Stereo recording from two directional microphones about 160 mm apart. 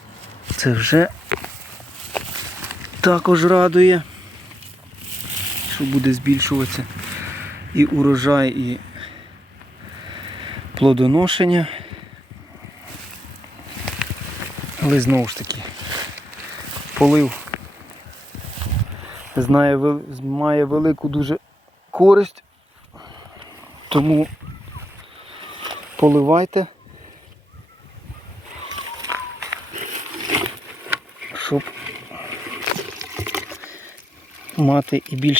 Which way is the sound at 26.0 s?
15° right (ahead or behind).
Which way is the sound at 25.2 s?
35° right (ahead or behind).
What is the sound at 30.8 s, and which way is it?
Bee, 5° right (ahead or behind).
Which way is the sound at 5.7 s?
20° right (ahead or behind).